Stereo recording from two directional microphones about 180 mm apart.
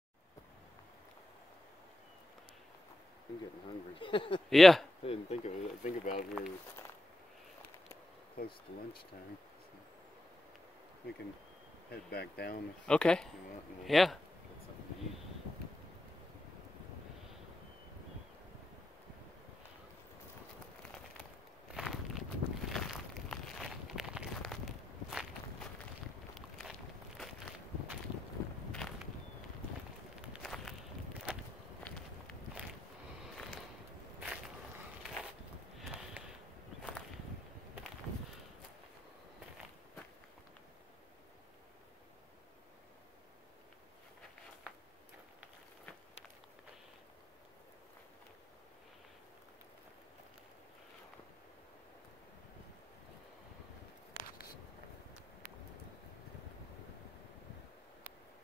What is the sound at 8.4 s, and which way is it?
Speech, 60° left (ahead or behind).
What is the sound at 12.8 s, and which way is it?
Speech, 5° left (ahead or behind).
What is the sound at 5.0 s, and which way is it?
Speech, 35° left (ahead or behind).